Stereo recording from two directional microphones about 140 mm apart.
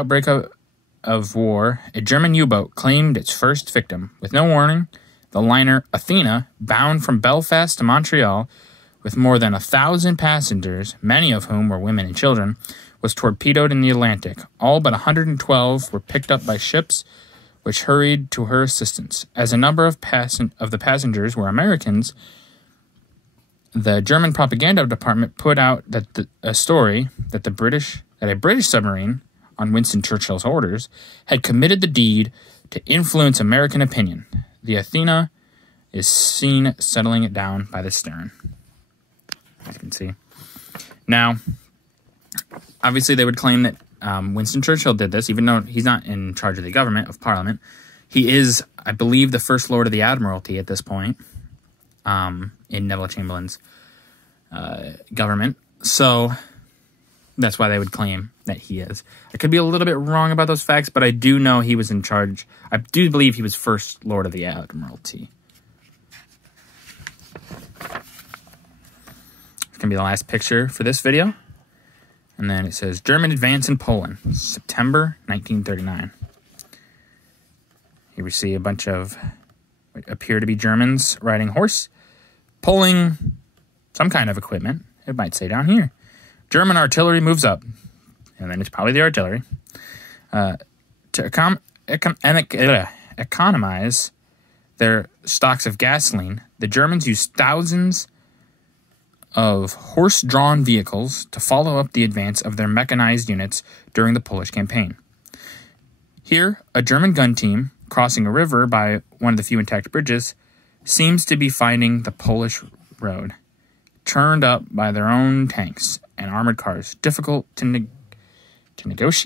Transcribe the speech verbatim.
Outbreak of, of war, a German U-boat claimed its first victim. With no warning, the liner Athena, bound from Belfast to Montreal, with more than a thousand passengers, many of whom were women and children, was torpedoed in the Atlantic. All but one hundred twelve were picked up by ships which hurried to her assistance. As a number of, passen of the passengers were Americans, the German propaganda department put out that the, a story that the British that a British submarine, on Winston Churchill's orders, had committed the deed to influence American opinion. The Athena is seen settling it down by the stern, as you can see. Now, obviously they would claim that um, Winston Churchill did this, even though he's not in charge of the government, of Parliament. He is, I believe, the First Lord of the Admiralty at this point um, in Neville Chamberlain's uh, government. So that's why they would claim that he is. I could be a little bit wrong about those facts, but I do know he was in charge. I do believe he was First Lord of the Admiralty. It's going to be the last picture for this video. And then it says, German advance in Poland, September nineteen thirty-nine. Here we see a bunch of what appear to be Germans riding horse, pulling some kind of equipment. It might say down here. German artillery moves up. And then it's probably the artillery. Uh, to econ econ econ economize their stocks of gasoline, the Germans used thousands of horse-drawn vehicles to follow up the advance of their mechanized units during the Polish campaign. Here, a German gun team crossing a river by one of the few intact bridges seems to be finding the Polish road, turned up by their own tanks and armored cars, difficult to, ne to negotiate.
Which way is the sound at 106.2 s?
25° left (ahead or behind).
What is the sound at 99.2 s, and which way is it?
Speech, 25° left (ahead or behind).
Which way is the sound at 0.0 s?
25° left (ahead or behind).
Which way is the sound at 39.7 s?
15° left (ahead or behind).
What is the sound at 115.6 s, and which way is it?
Speech, 20° left (ahead or behind).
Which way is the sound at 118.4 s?
30° left (ahead or behind).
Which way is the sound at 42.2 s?
25° left (ahead or behind).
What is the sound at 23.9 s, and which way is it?
Speech, 30° left (ahead or behind).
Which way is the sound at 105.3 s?
25° left (ahead or behind).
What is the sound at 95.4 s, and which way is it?
Speech, 20° left (ahead or behind).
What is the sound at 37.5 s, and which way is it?
Speech, 15° left (ahead or behind).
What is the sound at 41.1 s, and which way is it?
Speech, 10° left (ahead or behind).